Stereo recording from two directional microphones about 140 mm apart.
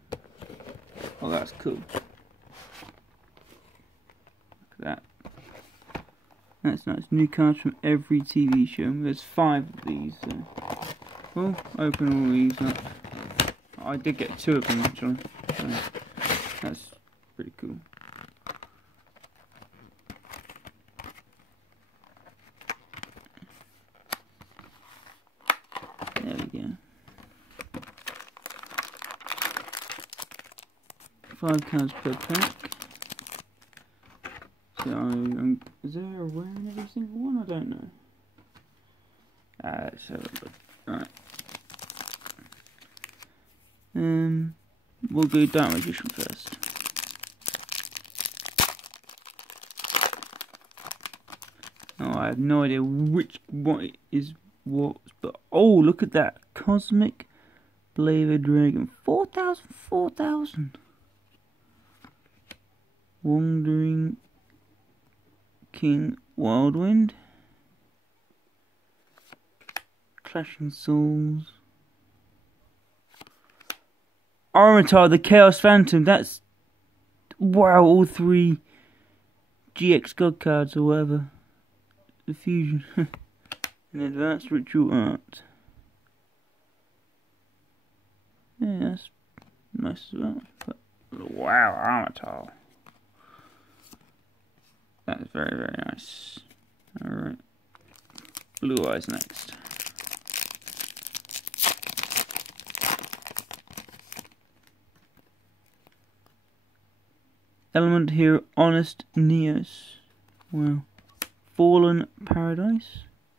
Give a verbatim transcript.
Oh, that's cool. Look at that. That's nice. New cards from every T V show. There's five of these. So. Well, open all these up. I did get two of them actually. So that's pretty cool. There we go. Five cards per pack. So, um, is there a rare in every single one? I don't know. Ah, let's have a look. Alright. Um, we'll do Dark Magician first. Oh, I have no idea which what is what, but oh, look at that Cosmic Blaver Dragon, four thousand, four thousand. Wandering King Wildwind, Clashing Souls, Armitar the Chaos Phantom. That's wow, all three G X God cards or whatever. The fusion. An Advanced Ritual Art. Yeah, that's nice as well. But wow, Armitar. That's very, very nice. Alright. Blue Eyes next. Element Hero Honest Neos. Wow. Fallen Paradise.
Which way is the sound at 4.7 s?
15° right (ahead or behind).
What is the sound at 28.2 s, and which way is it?
Crumpling, 20° left (ahead or behind).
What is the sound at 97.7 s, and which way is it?
Crumpling, 10° left (ahead or behind).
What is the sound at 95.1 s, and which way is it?
Speech, 5° right (ahead or behind).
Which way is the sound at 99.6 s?
65° left (ahead or behind).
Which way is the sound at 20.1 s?
80° left.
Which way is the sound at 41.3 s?
15° left (ahead or behind).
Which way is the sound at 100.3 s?
60° left (ahead or behind).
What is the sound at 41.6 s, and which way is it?
Crumpling, 40° left (ahead or behind).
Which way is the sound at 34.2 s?
15° left (ahead or behind).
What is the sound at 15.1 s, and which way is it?
Speech, 55° left (ahead or behind).